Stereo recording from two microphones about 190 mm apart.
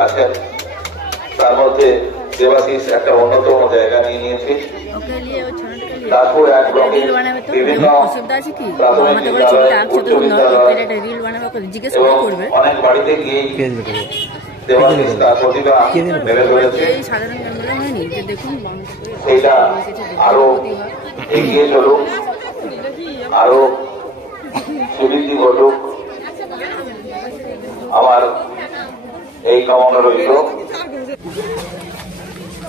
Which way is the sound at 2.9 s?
55° left (ahead or behind).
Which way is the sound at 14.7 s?
55° left (ahead or behind).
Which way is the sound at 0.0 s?
65° left (ahead or behind).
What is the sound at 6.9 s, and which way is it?
A man's voice, 65° left (ahead or behind).